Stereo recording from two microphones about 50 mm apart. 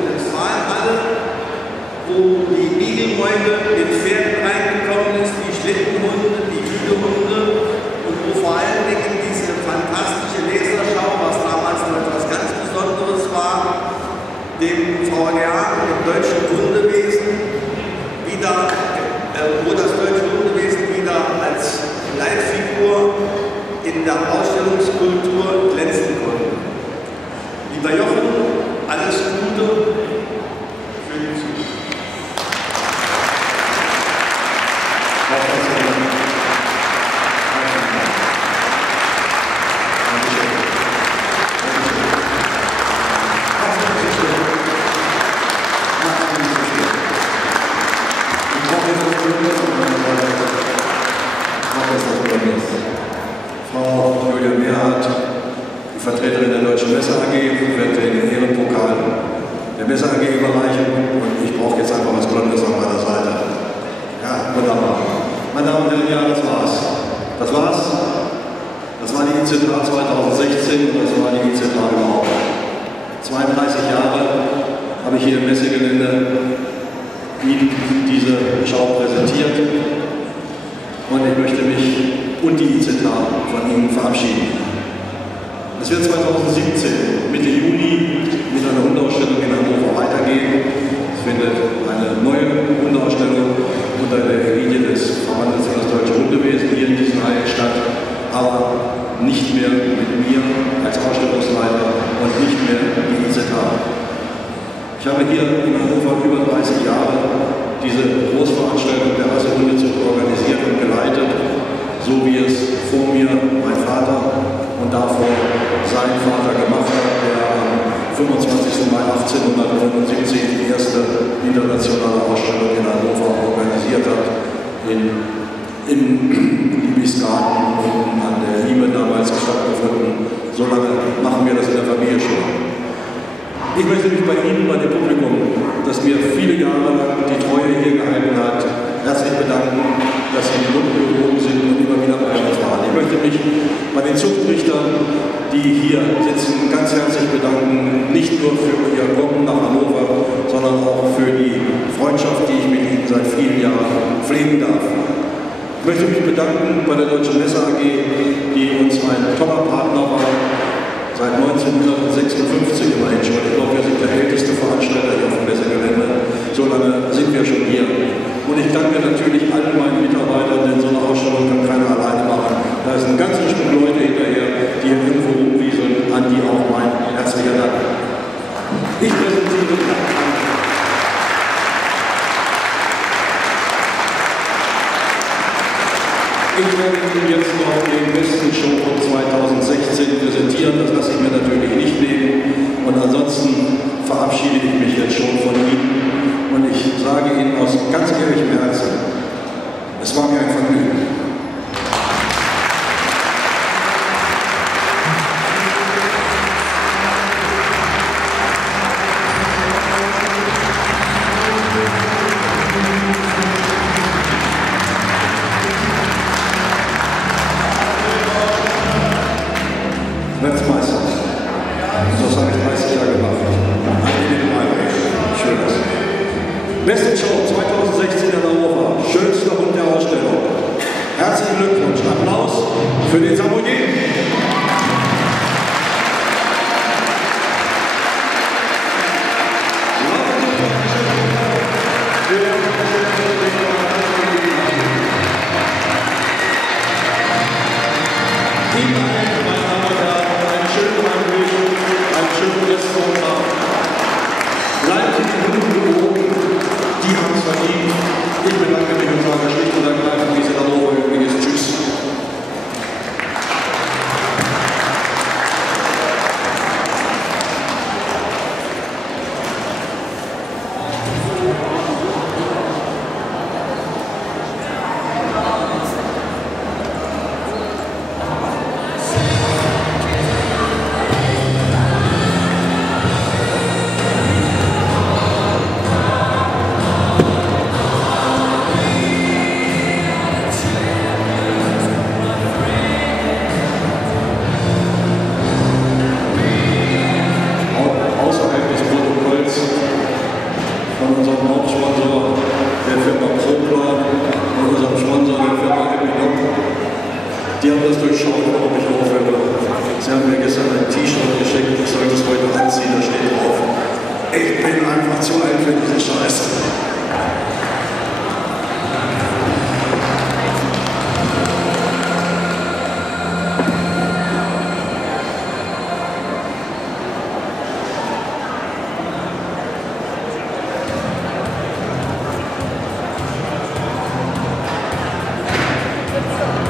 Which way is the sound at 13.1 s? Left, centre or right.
Centre.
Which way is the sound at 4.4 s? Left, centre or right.
Centre.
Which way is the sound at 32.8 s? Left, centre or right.
Centre.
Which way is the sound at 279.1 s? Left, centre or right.
Centre.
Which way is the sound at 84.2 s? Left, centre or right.
Centre.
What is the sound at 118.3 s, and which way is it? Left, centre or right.
A man's voice, centre.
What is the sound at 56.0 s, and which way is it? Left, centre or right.
A man's voice, centre.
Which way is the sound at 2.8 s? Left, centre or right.
Centre.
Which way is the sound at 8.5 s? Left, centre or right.
Centre.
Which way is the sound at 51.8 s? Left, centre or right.
Centre.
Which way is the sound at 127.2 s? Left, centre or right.
Centre.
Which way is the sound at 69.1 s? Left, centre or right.
Centre.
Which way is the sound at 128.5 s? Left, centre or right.
Centre.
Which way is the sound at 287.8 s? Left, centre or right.
Centre.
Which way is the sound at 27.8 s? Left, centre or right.
Centre.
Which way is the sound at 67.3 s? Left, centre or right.
Centre.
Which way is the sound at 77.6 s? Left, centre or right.
Centre.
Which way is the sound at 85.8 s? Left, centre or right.
Centre.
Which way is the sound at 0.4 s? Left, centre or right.
Centre.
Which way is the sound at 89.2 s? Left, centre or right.
Centre.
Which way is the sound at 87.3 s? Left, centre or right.
Centre.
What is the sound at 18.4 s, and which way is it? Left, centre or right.
Speech, centre.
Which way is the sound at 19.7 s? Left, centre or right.
Centre.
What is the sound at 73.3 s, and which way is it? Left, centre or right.
A man's voice, centre.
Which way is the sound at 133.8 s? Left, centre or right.
Centre.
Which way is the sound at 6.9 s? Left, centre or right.
Centre.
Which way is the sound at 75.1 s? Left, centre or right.
Centre.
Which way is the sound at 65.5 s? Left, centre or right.
Centre.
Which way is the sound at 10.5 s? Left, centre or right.
Centre.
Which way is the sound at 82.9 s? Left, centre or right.
Centre.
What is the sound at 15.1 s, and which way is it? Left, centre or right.
A man's voice, centre.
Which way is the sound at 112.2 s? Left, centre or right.
Centre.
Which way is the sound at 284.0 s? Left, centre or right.
Centre.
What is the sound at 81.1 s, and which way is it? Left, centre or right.
A man's voice, centre.